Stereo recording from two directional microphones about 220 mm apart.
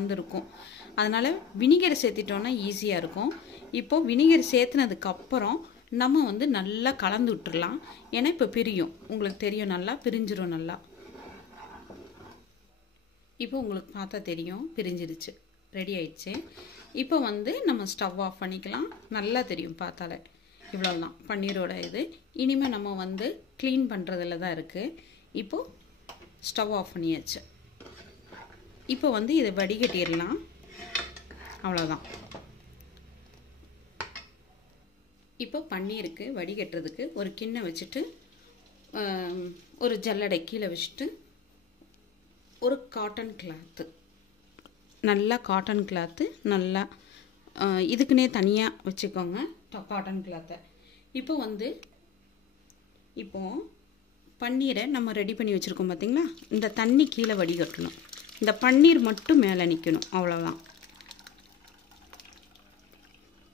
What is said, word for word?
இருக்கும். அதனால் வினிகரை சேர்த்திட்டோன்னா ஈஸியாக இருக்கும். இப்போது வினிகர் சேர்த்துனதுக்கப்புறம் நம்ம வந்து நல்லா கலந்து விட்டுடலாம். ஏன்னா இப்போ பிரியும், உங்களுக்கு தெரியும், நல்லா பிரிஞ்சிரும். நல்லா இப்போ உங்களுக்கு பார்த்தா தெரியும் பிரிஞ்சிருச்சு, ரெடி ஆயிடுச்சு. இப்போ வந்து நம்ம ஸ்டவ் ஆஃப் பண்ணிக்கலாம். நல்லா தெரியும் பார்த்தாலே. இவ்வளோதான் பன்னீரோட இது. இனிமேல் நம்ம வந்து க்ளீன் பண்ணுறதுல தான் இருக்குது. இப்போது ஸ்டவ் ஆஃப் பண்ணியாச்சு. இப்போ வந்து இதை வடிகட்டிடலாம். அவ்வளோதான். இப்போ பன்னீருக்கு வடிகட்டுறதுக்கு ஒரு கிண்ணம் வச்சுட்டு ஒரு ஜல்லடை கீழே வச்சுட்டு ஒரு காட்டன் கிளாத்து, நல்லா காட்டன் கிளாத்து நல்லா இதுக்குன்னே தனியாக வச்சுக்கோங்க காட்டன் கிளாத்தை. இப்போ வந்து இப்போது பன்னீரை நம்ம ரெடி பண்ணி வச்சுருக்கோம் பார்த்திங்களா, இந்த தண்ணி கீழே வடிகட்டணும். இந்த பன்னீர் மட்டும் மேலே நிற்கணும். அவ்வளோதான்.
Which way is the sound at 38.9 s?
40° left (ahead or behind).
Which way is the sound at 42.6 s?
45° left (ahead or behind).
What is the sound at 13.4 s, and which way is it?
Speech, 45° left (ahead or behind).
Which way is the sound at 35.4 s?
45° left (ahead or behind).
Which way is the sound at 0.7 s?
50° left (ahead or behind).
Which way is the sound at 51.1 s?
45° left (ahead or behind).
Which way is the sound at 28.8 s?
50° left (ahead or behind).